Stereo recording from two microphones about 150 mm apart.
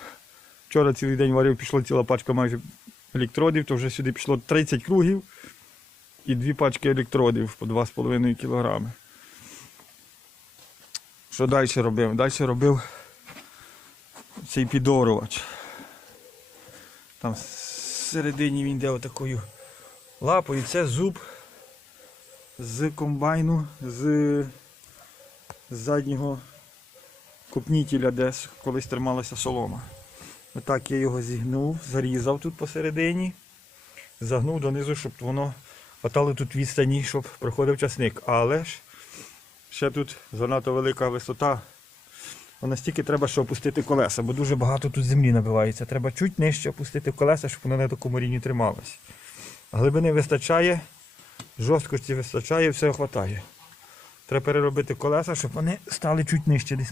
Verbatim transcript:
Вчора цілий день варив, пішло ціла пачка майже електродів, то вже сюди пішло тридцять кругів і дві пачки електродів по два з половиною кілограми. Що далі робив? Далі робив цей підорувач. Там всередині він йде отакою лапою. Це зуб з комбайну, з заднього копнітеля, де колись трималася солома. Отак я його зігнув, зарізав тут посередині, загнув донизу, щоб воно хватало тут відстані, щоб проходив часник. Але ж ще тут занадто велика висота. Настільки треба, що опустити колеса, бо дуже багато тут землі набивається. Треба чуть нижче опустити колеса, щоб воно на такому рівні трималося. Глибини вистачає, жорсткості вистачає, все вистачає. Треба переробити колеса, щоб вони стали чуть нижче.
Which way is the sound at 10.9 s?
5° left (ahead or behind).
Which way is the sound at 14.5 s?
15° left (ahead or behind).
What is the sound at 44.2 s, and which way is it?
Speech, 15° left (ahead or behind).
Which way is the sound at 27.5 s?
15° left (ahead or behind).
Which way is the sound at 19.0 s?
10° left (ahead or behind).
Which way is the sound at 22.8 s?
15° left (ahead or behind).